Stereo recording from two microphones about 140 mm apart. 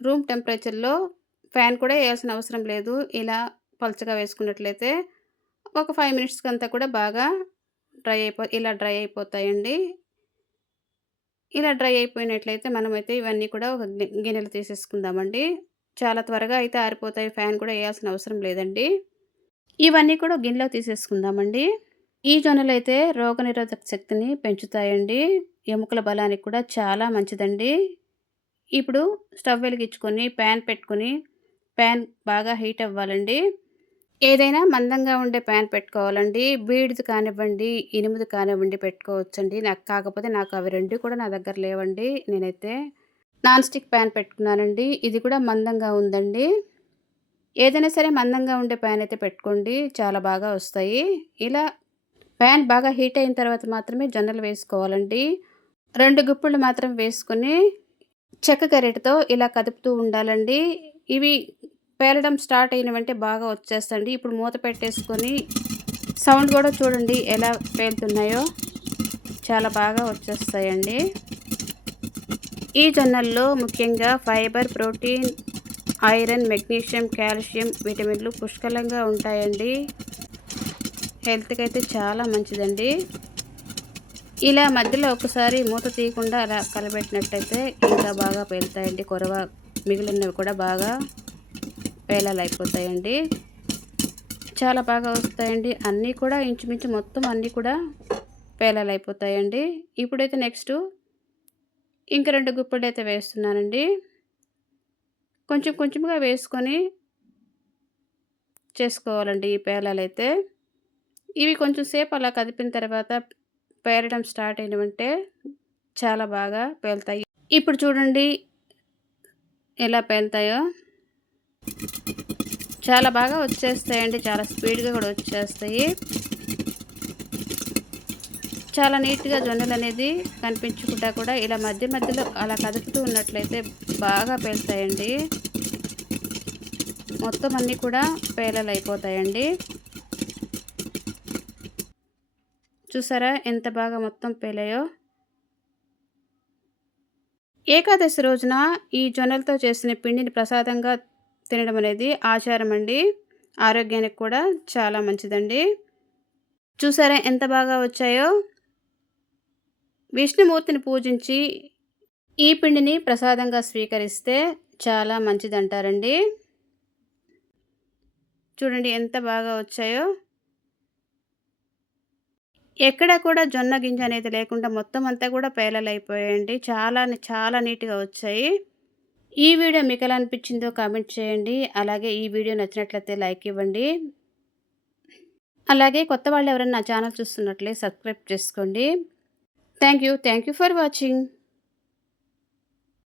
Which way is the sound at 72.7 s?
15° left (ahead or behind).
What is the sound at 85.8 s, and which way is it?
A woman's voice, 15° left (ahead or behind).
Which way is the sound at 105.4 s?
15° left (ahead or behind).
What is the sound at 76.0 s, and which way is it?
Speech, 15° left (ahead or behind).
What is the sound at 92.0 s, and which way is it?
A woman's voice, 20° left (ahead or behind).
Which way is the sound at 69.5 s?
15° left (ahead or behind).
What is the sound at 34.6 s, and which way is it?
A woman's voice, 25° left (ahead or behind).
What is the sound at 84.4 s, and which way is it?
Speech, 15° left (ahead or behind).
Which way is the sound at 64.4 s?
15° left (ahead or behind).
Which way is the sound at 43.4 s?
20° left (ahead or behind).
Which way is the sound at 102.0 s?
15° left (ahead or behind).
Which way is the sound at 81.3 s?
15° left (ahead or behind).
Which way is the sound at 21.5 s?
15° left (ahead or behind).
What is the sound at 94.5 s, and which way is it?
A woman's voice, 15° left (ahead or behind).